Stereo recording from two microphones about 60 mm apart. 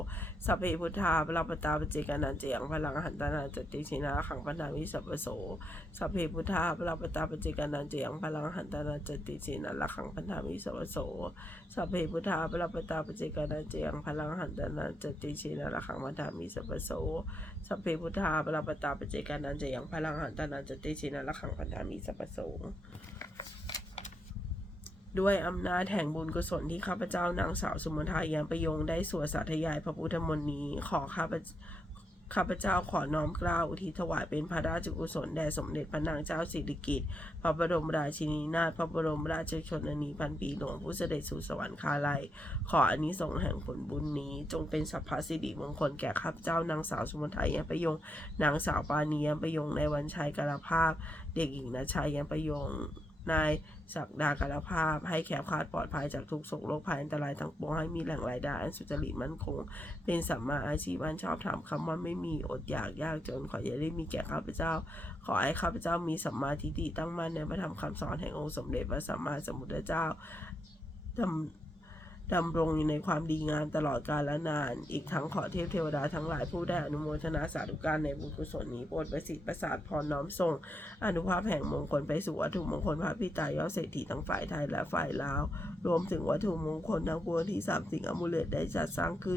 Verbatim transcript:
สัพเพพุทธาปราปตาปเจกานันเจยังพลังหันตนาจติชินาขังปนามิสัพพโสสัพเพพุทธาปราปตาปเจกานันเจยังพลังหันตนาจติชินาละขังปนามิสัพพโสสัพเพพุทธาปราปตาปเจกานันเจยังพลังหันตนาจติชินาละขังปนามิสัพพโสสัพเพพุทธาปราปตาปเจกานันเจยังพลังหันตนาจติชินาละขังปนามิสัพพโสด้วยอำนาจแห่งบุญกุศลที่ข้าพเจ้านางสาวสุมนทาเอี่ยมประยงได้สวดสาธยายพระพุทธมนต์นี้ขอข้าพข้าพเจ้าขอน้อมเกล้าอุทิศถวายเป็นพระราชกุศลแด่สมเด็จพระนางเจ้าสิริกิติ์พระบรมราชินีนาถพระบรมราชชนนีพันปีหลวงผู้เสด็จสู่สวรรคาลัยขออานิสงส์แห่งผลบุญนี้จงเป็นสัพพสิริมงคลแก่ข้าพเจ้านางสาวสุมนทาเอี่ยมประยงนางสาวปานีเอี่ยมประยงในวันชัยกาลภาพเด็กหญิงณชัยเอี่ยมประยงนายศักดากาลภาพให้แคล้วคลาดปลอดภัยจากทุกโศกโรคภัยอันตรายทั้งปวงให้มีแหล่งรายได้อันสุจริตมั่นคงเป็นสัมมาอาชีพอันชอบธรรมคำว่าไม่มีอดอยากยากจนขออย่าได้มีแก่ข้าพเจ้าขอให้ข้าพเจ้ามีสัมมาทิฏฐิตั้งมั่นในพระธรรมคำสอนแห่งองค์สมเด็จพระสัมมาสัมพุทธเจ้าดำดำรงอยู่ในความดีงามตลอดกาลและนานอีกทั้งขอเทพเทวดาทั้งหลายผู้ได้อนุโมทนาสาธุการในบุญกุศลนี้โปรดประสิทธิ์ประสาทพรน้อมส่งอนุภาพแห่งมงคลไปสู่วัตถุมงคลพระพิตายอดเศรษฐีทั้งฝ่ายไทยและฝ่ายลาวรวมถึงวัตถุมงคลทั้งปวงที่สามสิ่งอมุเลตได้จัดสร้างขึ้น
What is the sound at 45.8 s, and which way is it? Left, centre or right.
Speech, left.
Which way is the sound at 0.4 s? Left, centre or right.
Left.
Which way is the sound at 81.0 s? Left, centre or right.
Left.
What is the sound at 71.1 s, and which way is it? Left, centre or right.
Speech, left.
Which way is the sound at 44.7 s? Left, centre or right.
Centre.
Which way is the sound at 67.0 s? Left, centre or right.
Left.